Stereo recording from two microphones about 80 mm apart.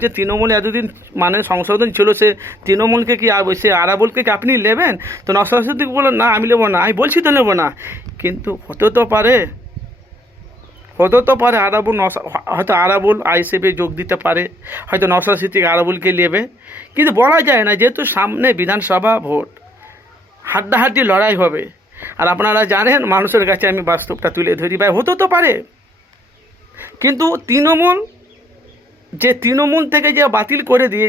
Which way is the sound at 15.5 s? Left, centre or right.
Right.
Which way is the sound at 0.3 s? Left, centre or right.
Right.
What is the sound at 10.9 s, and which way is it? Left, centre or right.
Speech, right.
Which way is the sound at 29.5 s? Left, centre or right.
Right.